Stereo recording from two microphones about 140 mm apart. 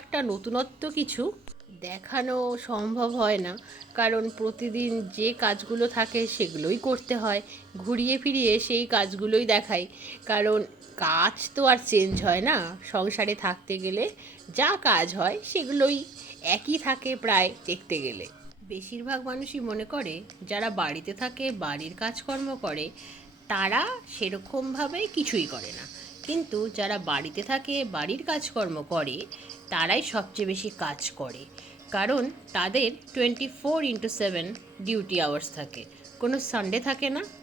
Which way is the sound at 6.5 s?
25° right (ahead or behind).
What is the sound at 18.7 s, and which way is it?
A woman's voice, 10° right (ahead or behind).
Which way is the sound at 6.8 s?
10° right (ahead or behind).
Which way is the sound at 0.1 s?
10° right (ahead or behind).